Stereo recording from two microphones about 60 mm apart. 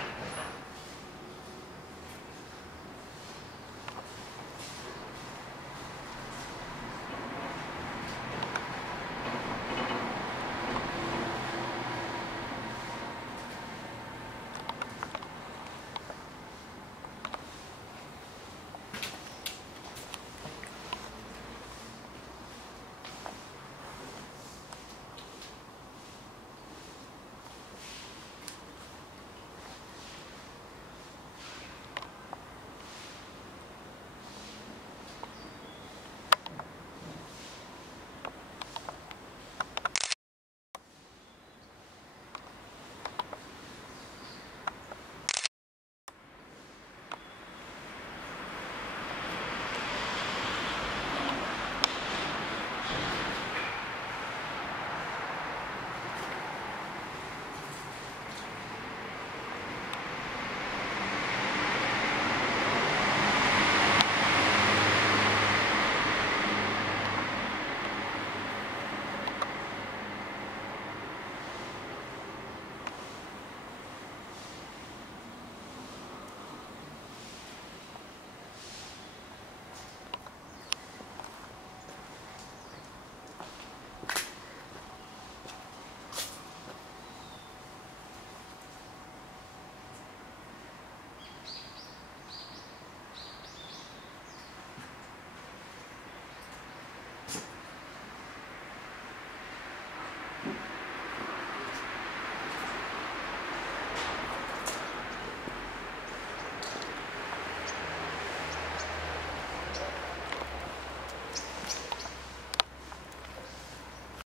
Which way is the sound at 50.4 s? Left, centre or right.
Centre.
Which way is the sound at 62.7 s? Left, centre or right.
Centre.